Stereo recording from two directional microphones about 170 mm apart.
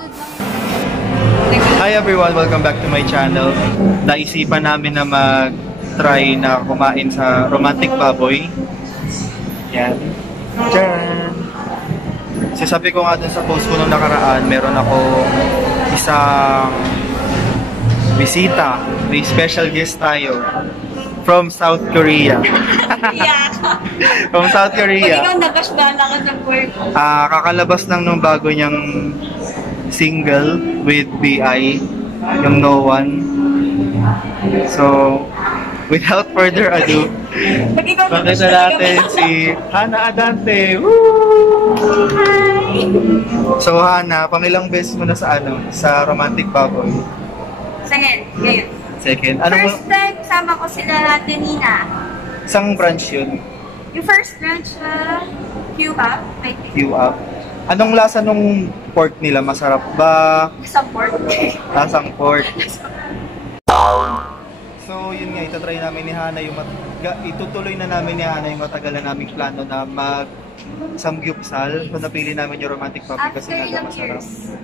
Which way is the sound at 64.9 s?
15° left (ahead or behind).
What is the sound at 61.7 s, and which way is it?
A man's voice, 15° left (ahead or behind).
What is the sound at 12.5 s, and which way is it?
Speech, 5° right (ahead or behind).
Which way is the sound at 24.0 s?
10° right (ahead or behind).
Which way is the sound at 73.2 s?
15° right (ahead or behind).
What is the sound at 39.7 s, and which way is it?
A man's voice, 15° left (ahead or behind).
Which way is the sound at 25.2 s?
55° right (ahead or behind).